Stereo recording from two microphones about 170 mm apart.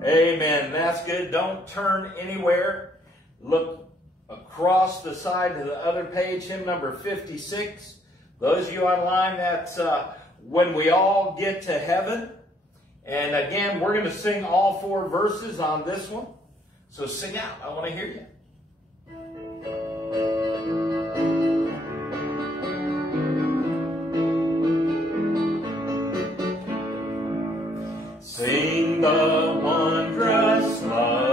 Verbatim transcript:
Amen. That's good. Don't turn anywhere. Look across the side to the other page, hymn number fifty-six. Those of you online, that's uh, When We All Get to Heaven. And again, we're going to sing all four verses on this one. So sing out. I want to hear you. Sing the wondrous love.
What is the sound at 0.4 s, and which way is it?
A man's voice, 20° left (ahead or behind).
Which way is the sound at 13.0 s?
15° left (ahead or behind).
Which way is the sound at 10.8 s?
20° left (ahead or behind).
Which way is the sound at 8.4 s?
20° left (ahead or behind).